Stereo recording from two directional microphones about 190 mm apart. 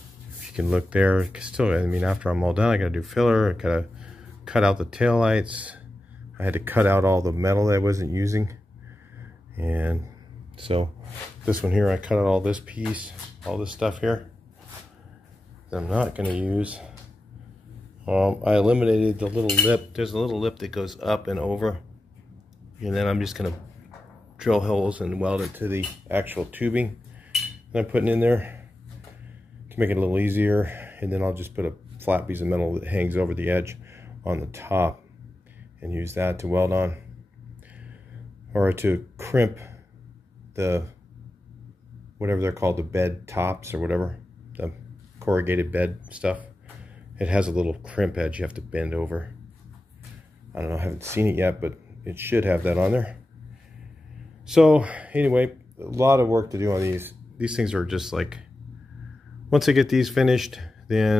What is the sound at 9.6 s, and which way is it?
Speech, 10° right (ahead or behind).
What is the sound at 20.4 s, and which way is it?
Speech, centre (ahead or behind).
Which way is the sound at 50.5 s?
15° right (ahead or behind).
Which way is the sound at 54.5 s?
5° right (ahead or behind).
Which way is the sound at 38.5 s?
10° right (ahead or behind).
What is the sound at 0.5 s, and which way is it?
Speech, 5° right (ahead or behind).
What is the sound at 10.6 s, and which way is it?
Speech, 30° right (ahead or behind).